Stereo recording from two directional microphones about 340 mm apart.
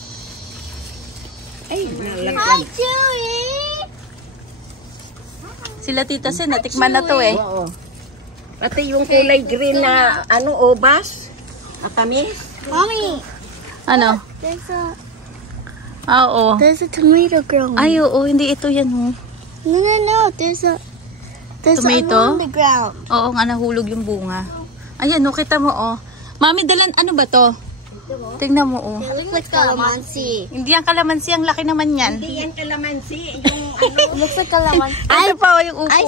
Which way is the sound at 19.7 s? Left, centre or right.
Centre.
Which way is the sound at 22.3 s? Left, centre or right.
Right.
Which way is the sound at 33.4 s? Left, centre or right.
Centre.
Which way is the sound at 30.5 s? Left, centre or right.
Centre.